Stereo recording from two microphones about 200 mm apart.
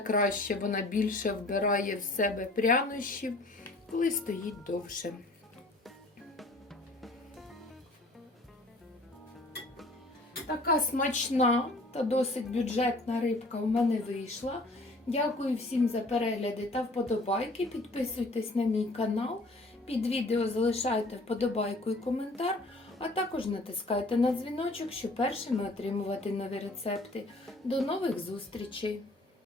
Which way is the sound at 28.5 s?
25° left (ahead or behind).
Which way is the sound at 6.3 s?
Centre (ahead or behind).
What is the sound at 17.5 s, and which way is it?
A woman's voice, 30° left (ahead or behind).